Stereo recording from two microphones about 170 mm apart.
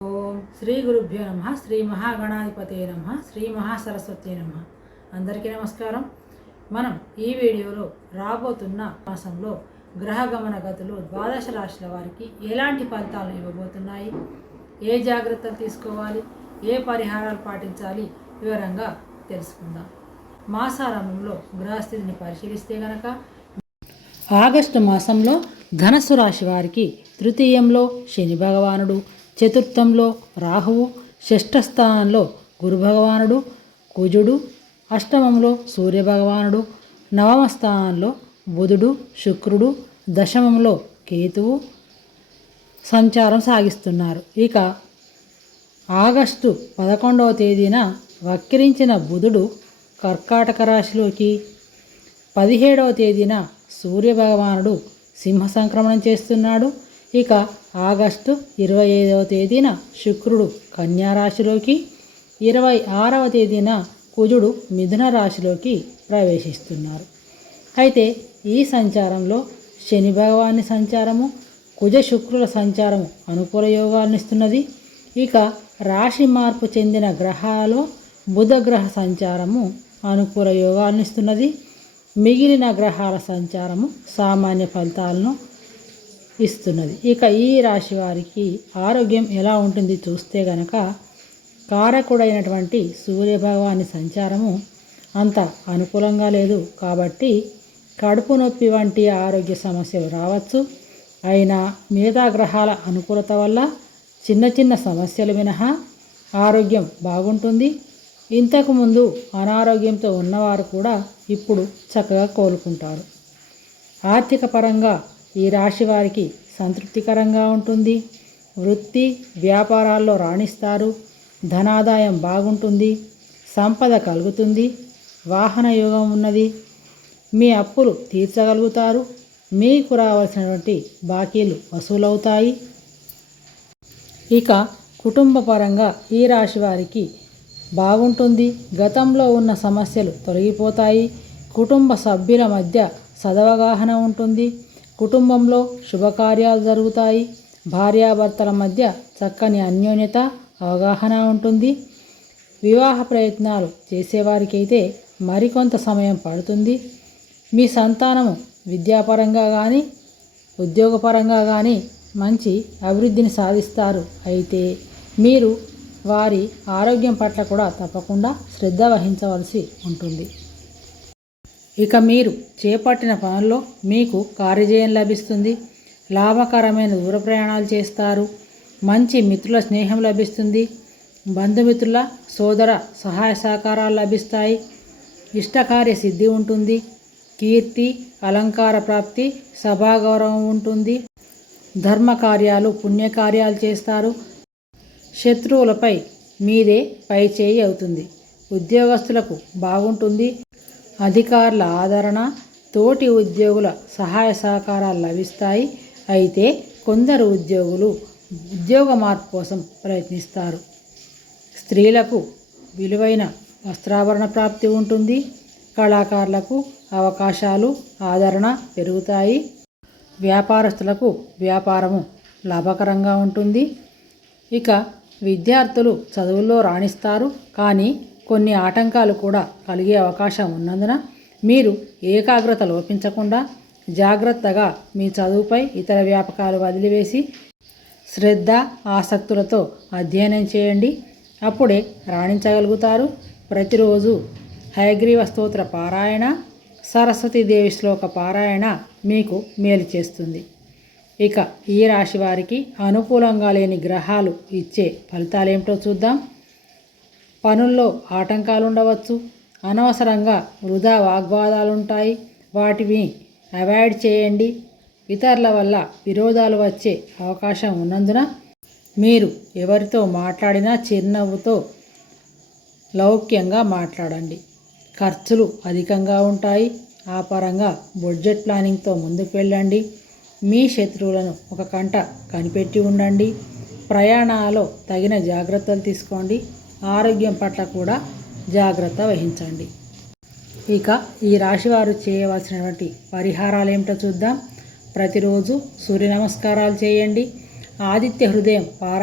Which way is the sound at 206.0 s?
60° left (ahead or behind).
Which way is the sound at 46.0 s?
45° left (ahead or behind).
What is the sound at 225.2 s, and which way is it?
Speech, 40° left (ahead or behind).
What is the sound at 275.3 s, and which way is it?
Speech, 50° left (ahead or behind).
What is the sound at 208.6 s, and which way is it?
Speech, 60° left (ahead or behind).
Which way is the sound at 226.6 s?
55° left (ahead or behind).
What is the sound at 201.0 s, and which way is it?
Speech, 55° left (ahead or behind).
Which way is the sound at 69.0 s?
45° left (ahead or behind).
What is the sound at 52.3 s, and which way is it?
Speech, 45° left (ahead or behind).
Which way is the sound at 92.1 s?
45° left (ahead or behind).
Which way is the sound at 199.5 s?
45° left (ahead or behind).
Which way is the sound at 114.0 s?
50° left (ahead or behind).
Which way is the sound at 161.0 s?
30° left (ahead or behind).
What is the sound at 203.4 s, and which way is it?
Speech, 55° left (ahead or behind).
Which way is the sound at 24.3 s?
45° left (ahead or behind).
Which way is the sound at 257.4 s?
45° left (ahead or behind).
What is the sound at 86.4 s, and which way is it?
Speech, 45° left (ahead or behind).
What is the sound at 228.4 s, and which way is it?
Speech, 55° left (ahead or behind).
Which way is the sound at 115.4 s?
50° left (ahead or behind).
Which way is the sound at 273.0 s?
45° left (ahead or behind).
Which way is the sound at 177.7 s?
40° left (ahead or behind).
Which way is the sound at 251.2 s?
50° left (ahead or behind).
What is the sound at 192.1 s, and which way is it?
Speech, 45° left (ahead or behind).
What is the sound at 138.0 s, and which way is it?
Speech, 35° left (ahead or behind).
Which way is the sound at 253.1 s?
45° left (ahead or behind).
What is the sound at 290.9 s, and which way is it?
Speech, 65° left (ahead or behind).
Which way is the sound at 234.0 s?
50° left (ahead or behind).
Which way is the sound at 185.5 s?
50° left (ahead or behind).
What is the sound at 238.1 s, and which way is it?
Speech, 45° left (ahead or behind).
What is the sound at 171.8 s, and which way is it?
A woman's voice, 45° left (ahead or behind).